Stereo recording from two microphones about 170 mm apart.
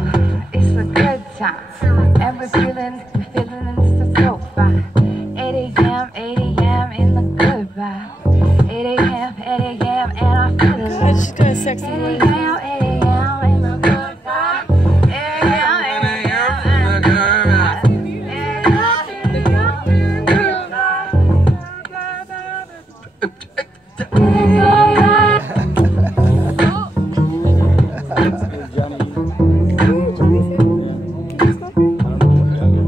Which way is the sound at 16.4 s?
Centre (ahead or behind).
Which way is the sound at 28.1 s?
10° right (ahead or behind).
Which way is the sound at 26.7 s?
20° right (ahead or behind).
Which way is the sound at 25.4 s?
10° right (ahead or behind).